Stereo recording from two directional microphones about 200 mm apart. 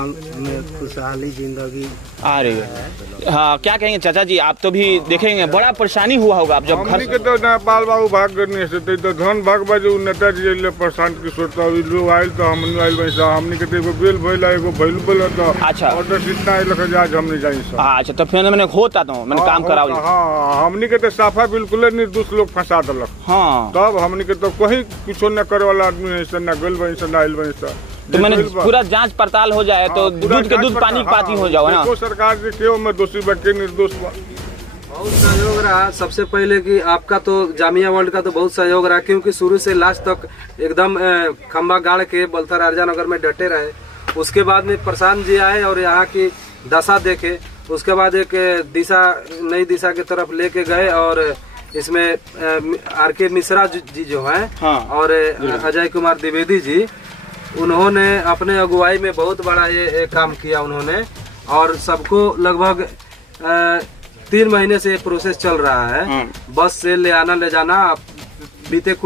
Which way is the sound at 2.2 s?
35° right (ahead or behind).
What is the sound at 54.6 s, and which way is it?
Speech, 35° left (ahead or behind).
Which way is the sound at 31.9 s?
5° left (ahead or behind).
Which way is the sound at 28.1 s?
35° right (ahead or behind).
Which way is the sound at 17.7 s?
30° right (ahead or behind).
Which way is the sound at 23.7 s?
5° left (ahead or behind).